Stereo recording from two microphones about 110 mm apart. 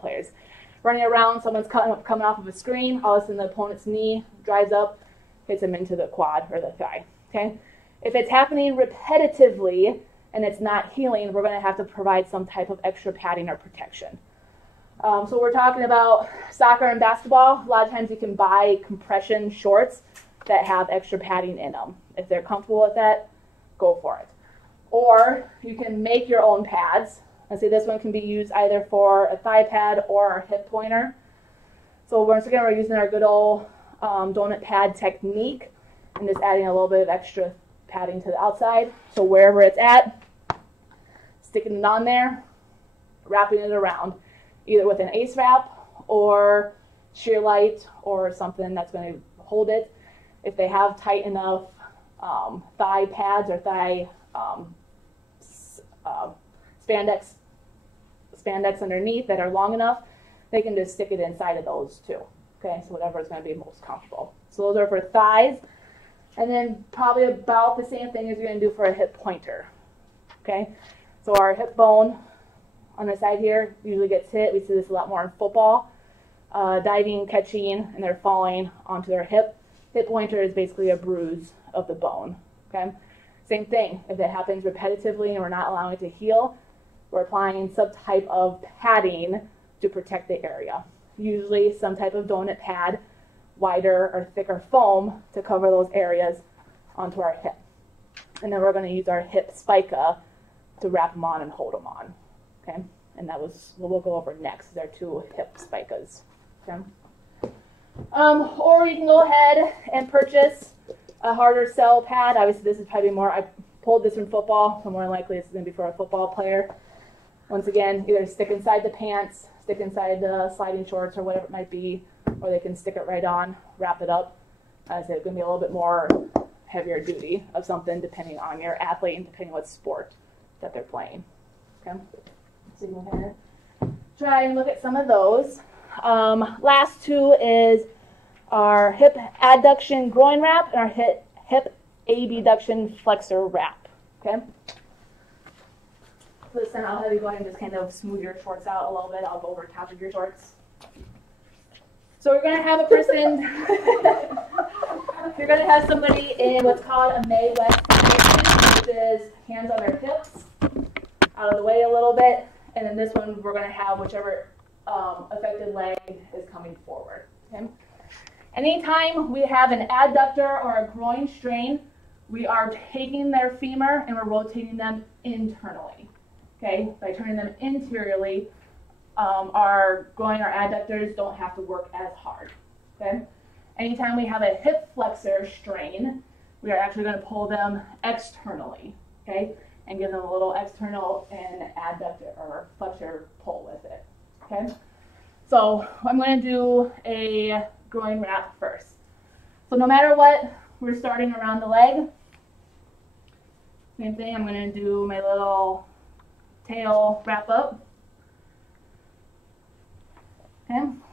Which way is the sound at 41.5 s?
30° right (ahead or behind).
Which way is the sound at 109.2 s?
30° right (ahead or behind).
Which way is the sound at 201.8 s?
Centre (ahead or behind).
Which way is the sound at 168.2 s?
15° right (ahead or behind).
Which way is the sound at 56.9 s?
30° right (ahead or behind).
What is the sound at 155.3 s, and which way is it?
Speech, 25° right (ahead or behind).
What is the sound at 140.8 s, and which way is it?
A woman's voice, 20° left (ahead or behind).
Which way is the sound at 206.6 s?
15° right (ahead or behind).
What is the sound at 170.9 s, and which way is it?
A woman's voice, 20° right (ahead or behind).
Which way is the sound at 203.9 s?
15° right (ahead or behind).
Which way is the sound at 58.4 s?
30° right (ahead or behind).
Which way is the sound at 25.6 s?
40° right (ahead or behind).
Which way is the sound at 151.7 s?
20° right (ahead or behind).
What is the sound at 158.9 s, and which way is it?
Speech, 30° right (ahead or behind).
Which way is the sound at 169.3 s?
20° right (ahead or behind).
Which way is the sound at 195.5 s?
25° right (ahead or behind).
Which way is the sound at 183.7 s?
25° right (ahead or behind).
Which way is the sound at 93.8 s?
25° right (ahead or behind).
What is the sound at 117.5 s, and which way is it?
Speech, 30° right (ahead or behind).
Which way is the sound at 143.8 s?
25° right (ahead or behind).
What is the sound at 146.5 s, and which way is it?
Speech, 25° right (ahead or behind).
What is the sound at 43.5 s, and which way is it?
Speech, 25° right (ahead or behind).